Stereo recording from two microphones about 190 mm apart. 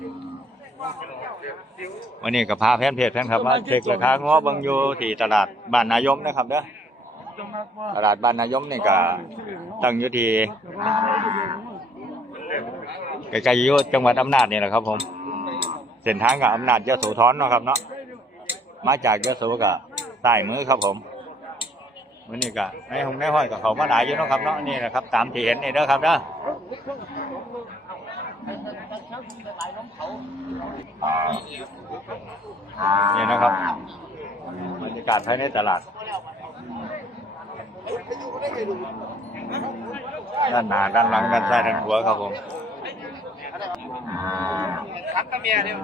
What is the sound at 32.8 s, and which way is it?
Speech, 20° right (ahead or behind).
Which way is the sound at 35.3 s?
20° left (ahead or behind).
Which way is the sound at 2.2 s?
Centre (ahead or behind).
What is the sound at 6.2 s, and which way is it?
Speech, 15° right (ahead or behind).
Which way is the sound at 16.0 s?
10° right (ahead or behind).